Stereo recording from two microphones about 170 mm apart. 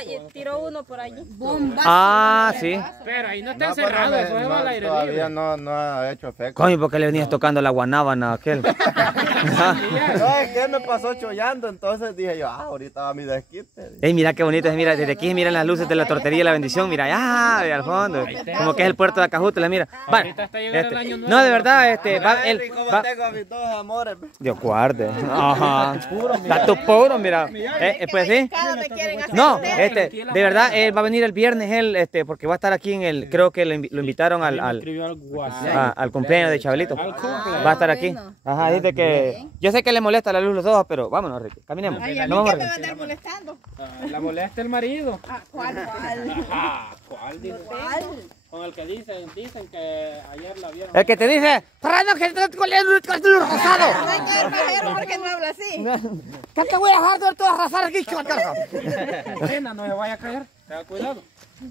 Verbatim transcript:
Tiró uno por allí. Bomba. Ah, sí. Pero ahí no está no, encerrado, eso es al aire libre. Todavía no, no ha hecho efecto. Coño, ¿por qué le venías no. tocando la guanábana a aquel? No, es que me pasó chollando, entonces dije yo, ah, ahorita va mi desquite. Ey, mira qué bonito es, mira, desde aquí miran las luces de la tortería de la bendición, mira, ah, de al fondo. Como que es el puerto de Acajutla, mira. Vale. Este, no, de verdad, este, va, el, va, tengo a mis dos amores. Dios guarde. Ajá. Está tu puro, mira. Eh, pues sí. No, este, de verdad, él va a venir el viernes, él, este, porque va a estar aquí en el, creo que lo invitaron al, al, a, al cumpleaños de Chabelito. Va a estar aquí. Ajá, dice que, yo sé que le molesta la luz los ojos, pero vámonos, Ricky, caminemos. Ay, ¿a mí no, qué me va a andar molestando? La molesta el marido. Ah, ¿cuál? ¿Cuál? Ajá, ¿cuál? Digo, ¿cuál? Con el que dicen, dicen que ayer la vieron. El que te dice, Fernando, que te con el rosado. No hay que ver pajero porque no habla así. ¿Qué te voy a dejar de todo arrasar aquí, chaval? Nena, no me vaya a caer, ten cuidado.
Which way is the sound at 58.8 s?
Centre (ahead or behind).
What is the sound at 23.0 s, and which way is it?
A man's voice, 90° left.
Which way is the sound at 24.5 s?
Centre (ahead or behind).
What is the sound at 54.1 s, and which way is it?
Speech, 20° left (ahead or behind).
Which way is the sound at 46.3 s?
50° left (ahead or behind).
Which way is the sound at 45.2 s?
20° left (ahead or behind).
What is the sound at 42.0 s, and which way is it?
Speech, 45° left (ahead or behind).